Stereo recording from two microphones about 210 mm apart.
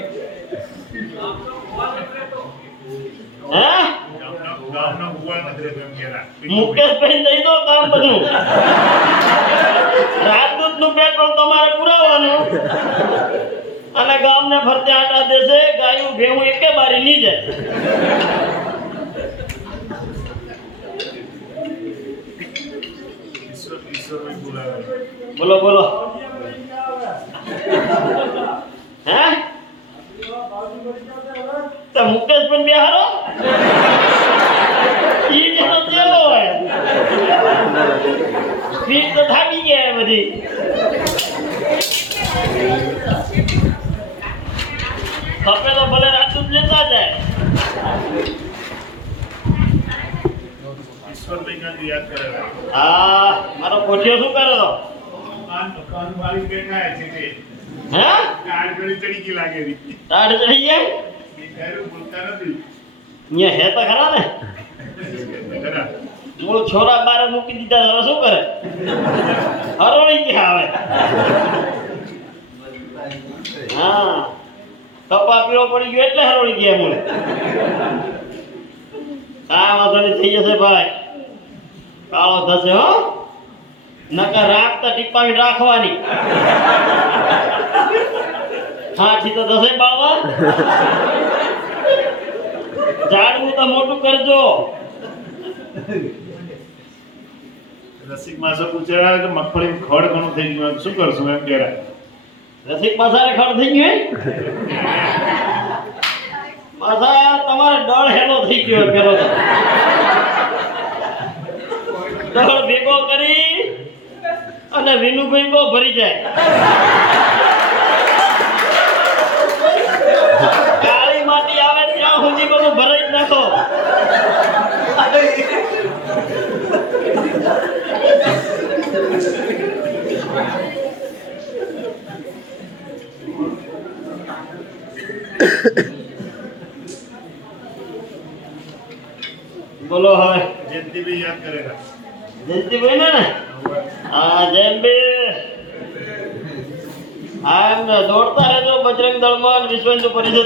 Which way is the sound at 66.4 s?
35° left (ahead or behind).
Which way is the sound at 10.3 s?
35° left (ahead or behind).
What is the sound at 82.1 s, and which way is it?
A man's voice, 35° left (ahead or behind).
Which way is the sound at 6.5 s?
35° left (ahead or behind).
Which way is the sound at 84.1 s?
35° left (ahead or behind).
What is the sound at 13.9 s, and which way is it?
A man's voice, 35° left (ahead or behind).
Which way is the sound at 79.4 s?
35° left (ahead or behind).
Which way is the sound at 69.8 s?
35° left (ahead or behind).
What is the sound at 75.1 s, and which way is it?
A man's voice, 35° left (ahead or behind).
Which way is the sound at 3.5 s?
35° left (ahead or behind).